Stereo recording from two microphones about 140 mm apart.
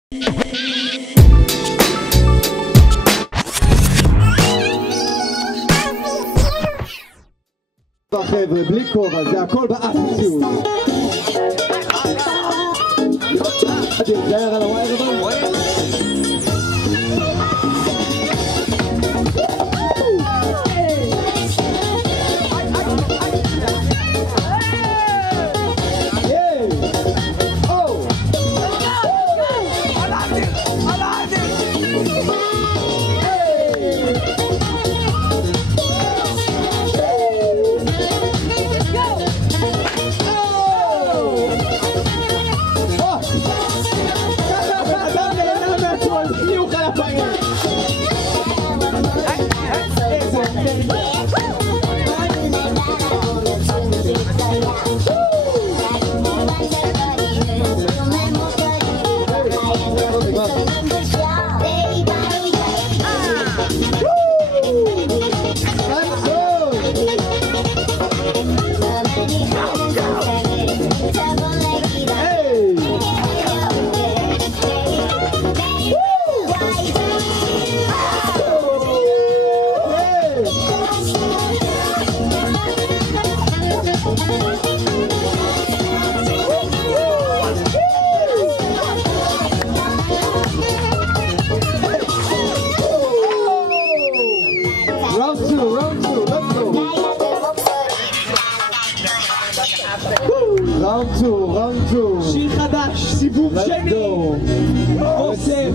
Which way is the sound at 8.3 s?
25° left (ahead or behind).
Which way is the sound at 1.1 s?
Centre (ahead or behind).